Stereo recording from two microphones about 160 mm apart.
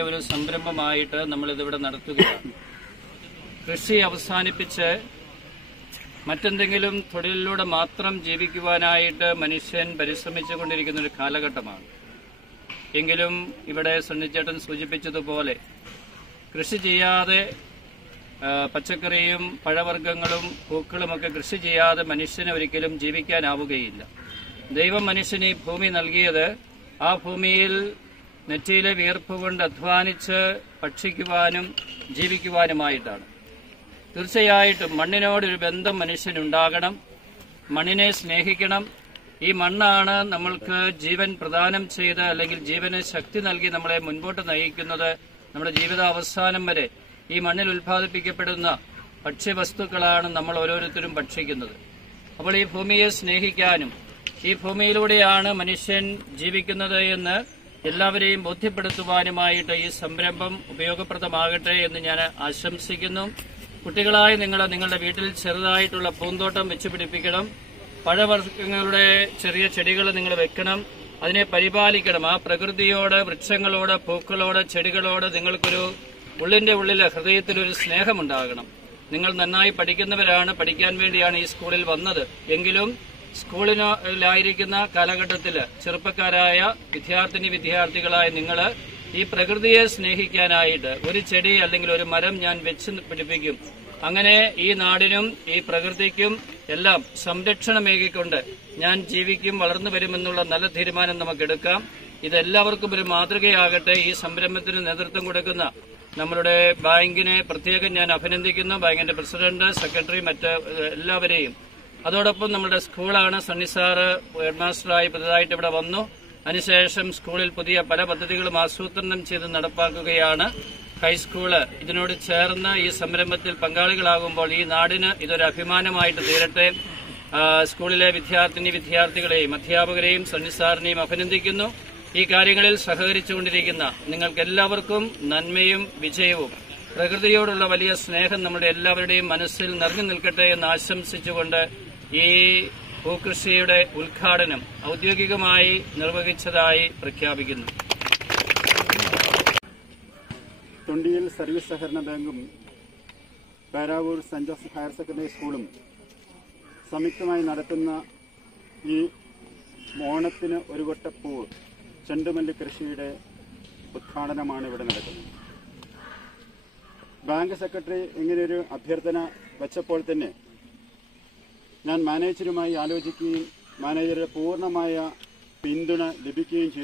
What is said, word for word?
ഒരു സംരംഭമായിട്ട് നമ്മളിതിവിടെ നടത്തുകയാണ്. കൃഷി അവസാനിപ്പിച്ച് മറ്റെന്തെങ്കിലും തൊഴിലിലൂടെ മാത്രം ജീവിക്കുവാനായിട്ട് മനുഷ്യൻ പരിശ്രമിച്ചുകൊണ്ടിരിക്കുന്ന ഒരു കാലഘട്ടമാണ്. എങ്കിലും ഇവിടെ സണ്ണിച്ചേട്ടൻ സൂചിപ്പിച്ചതുപോലെ കൃഷി ചെയ്യാതെ പച്ചക്കറിയും പഴവർഗ്ഗങ്ങളും പൂക്കളുമൊക്കെ കൃഷി ചെയ്യാതെ മനുഷ്യന് ഒരിക്കലും ജീവിക്കാനാവുകയില്ല. ദൈവം മനുഷ്യന് ഈ ഭൂമി നൽകിയത് ആ ഭൂമിയിൽ നെറ്റിയിലെ വിയർപ്പ് കൊണ്ട് അധ്വാനിച്ച് ഭക്ഷിക്കുവാനും ജീവിക്കുവാനുമായിട്ടാണ്. തീർച്ചയായിട്ടും മണ്ണിനോടൊരു ബന്ധം മനുഷ്യനുണ്ടാകണം, മണ്ണിനെ സ്നേഹിക്കണം. ഈ മണ്ണാണ് നമ്മൾക്ക് ജീവൻ പ്രദാനം ചെയ്ത് അല്ലെങ്കിൽ ജീവന് ശക്തി നൽകി നമ്മളെ മുൻപോട്ട് നയിക്കുന്നത്. നമ്മുടെ ജീവിതാവസാനം വരെ ഈ മണ്ണിൽ ഉൽപ്പാദിപ്പിക്കപ്പെടുന്ന ഭക്ഷ്യവസ്തുക്കളാണ് നമ്മൾ ഓരോരുത്തരും ഭക്ഷിക്കുന്നത്. അപ്പോൾ ഈ ഭൂമിയെ സ്നേഹിക്കാനും ഈ ഭൂമിയിലൂടെയാണ് മനുഷ്യൻ ജീവിക്കുന്നത് എന്ന് എല്ലാവരെയും ബോധ്യപ്പെടുത്തുവാനുമായിട്ട് ഈ സംരംഭം ഉപയോഗപ്രദമാകട്ടെ എന്ന് ഞാൻ ആശംസിക്കുന്നു. കുട്ടികളായി നിങ്ങൾ നിങ്ങളുടെ വീട്ടിൽ ചെറുതായിട്ടുള്ള പൂന്തോട്ടം വെച്ചുപിടിപ്പിക്കണം. പഴവർഗ്ഗങ്ങളുടെ ചെറിയ ചെടികൾ നിങ്ങൾ വെക്കണം, അതിനെ പരിപാലിക്കണം. ആ പ്രകൃതിയോട്, വൃക്ഷങ്ങളോട്, പൂക്കളോട്, ചെടികളോട് നിങ്ങൾക്കൊരു ഉള്ളിന്റെ ഉള്ളിൽ ഹൃദയത്തിലൊരു സ്നേഹമുണ്ടാകണം. നിങ്ങൾ നന്നായി പഠിക്കുന്നവരാണ്, പഠിക്കാൻ വേണ്ടിയാണ് ഈ സ്കൂളിൽ വന്നത്. എങ്കിലും സ്കൂളിലായിരിക്കുന്ന കാലഘട്ടത്തിൽ ചെറുപ്പക്കാരായ വിദ്യാർത്ഥിനി വിദ്യാർത്ഥികളായ നിങ്ങൾ ഈ പ്രകൃതിയെ സ്നേഹിക്കാനായിട്ട് ഒരു ചെടി അല്ലെങ്കിൽ ഒരു മരം ഞാൻ വെച്ച് പിടിപ്പിക്കും. അങ്ങനെ ഈ നാടിനും ഈ പ്രകൃതിക്കും എല്ലാം സംരക്ഷണമേകിക്കൊണ്ട് ഞാൻ ജീവിക്കും, വളർന്നു വരുമെന്നുള്ള നല്ല തീരുമാനം നമുക്കെടുക്കാം. ഇതെല്ലാവർക്കും ഒരു മാതൃകയാകട്ടെ. ഈ സംരംഭത്തിന് നേതൃത്വം കൊടുക്കുന്ന നമ്മളുടെ ബാങ്കിനെ പ്രത്യേകം ഞാൻ അഭിനന്ദിക്കുന്നു. ബാങ്കിന്റെ പ്രസിഡന്റ്, സെക്രട്ടറി, മറ്റ് എല്ലാവരെയും. അതോടൊപ്പം നമ്മുടെ സ്കൂളാണ്. സണ്ണി സാറ് ഹെഡ്മാസ്റ്ററായി പുതുതായിട്ട് ഇവിടെ വന്നു. അതിനുശേഷം സ്കൂളിൽ പുതിയ പല പദ്ധതികളും ആസൂത്രണം ചെയ്ത് നടപ്പാക്കുകയാണ്. ഹൈസ്കൂള് ഇതിനോട് ചേർന്ന് ഈ സംരംഭത്തിൽ പങ്കാളികളാകുമ്പോൾ ഈ നാടിന് ഇതൊരു അഭിമാനമായിട്ട് തീരട്ടെ. സ്കൂളിലെ വിദ്യാർത്ഥിനി വിദ്യാർത്ഥികളെയും അധ്യാപകരെയും സണ്ണി സാറിനെയും അഭിനന്ദിക്കുന്നു. ഈ കാര്യങ്ങളിൽ സഹകരിച്ചുകൊണ്ടിരിക്കുന്ന നിങ്ങൾക്ക് എല്ലാവർക്കും നന്മയും വിജയവും പ്രകൃതിയോടുള്ള വലിയ സ്നേഹം നമ്മുടെ എല്ലാവരുടെയും മനസ്സിൽ നിറഞ്ഞു നിൽക്കട്ടെ എന്ന് ആശംസിച്ചുകൊണ്ട് ഈ ഭൂകൃഷിയുടെ ഉദ്ഘാടനം ഔദ്യോഗികമായി നിർവഹിച്ചതായി പ്രഖ്യാപിക്കുന്നു. തൊണ്ടിയിൽ സർവീസ് സഹകരണ ബാങ്കും Peravoor saint Joseph higher secondary സ്കൂളും സംയുക്തമായി നടത്തുന്ന ഈ ഓണത്തിന് ഒരു കൊട്ടപ്പൂവ് ചെണ്ടുമല്ലി കൃഷിയുടെ ഉദ്ഘാടനമാണ് ഇവിടെ നടക്കുന്നത്. ബാങ്ക് സെക്രട്ടറി ഇങ്ങനെയൊരു അഭ്യർത്ഥന വെച്ചപ്പോൾ തന്നെ ഞാൻ മാനേജരുമായി ആലോചിക്കുകയും മാനേജറുടെ പൂർണ്ണമായ പിന്തുണ ലഭിക്കുകയും ചെയ്തു.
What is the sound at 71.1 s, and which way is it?
A man's voice, 5° right (ahead or behind).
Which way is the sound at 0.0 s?
30° right (ahead or behind).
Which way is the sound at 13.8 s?
25° right (ahead or behind).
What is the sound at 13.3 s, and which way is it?
Speech, 15° right (ahead or behind).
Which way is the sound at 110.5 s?
15° right (ahead or behind).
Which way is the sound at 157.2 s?
20° right (ahead or behind).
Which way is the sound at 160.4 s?
15° right (ahead or behind).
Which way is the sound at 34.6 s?
20° right (ahead or behind).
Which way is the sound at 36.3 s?
Centre (ahead or behind).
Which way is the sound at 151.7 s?
20° right (ahead or behind).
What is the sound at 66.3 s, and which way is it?
A man's voice, 10° right (ahead or behind).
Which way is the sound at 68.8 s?
10° right (ahead or behind).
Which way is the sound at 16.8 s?
25° right (ahead or behind).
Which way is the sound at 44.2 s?
15° right (ahead or behind).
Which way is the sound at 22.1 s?
20° right (ahead or behind).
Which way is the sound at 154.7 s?
20° right (ahead or behind).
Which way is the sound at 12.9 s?
25° right (ahead or behind).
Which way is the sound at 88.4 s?
20° right (ahead or behind).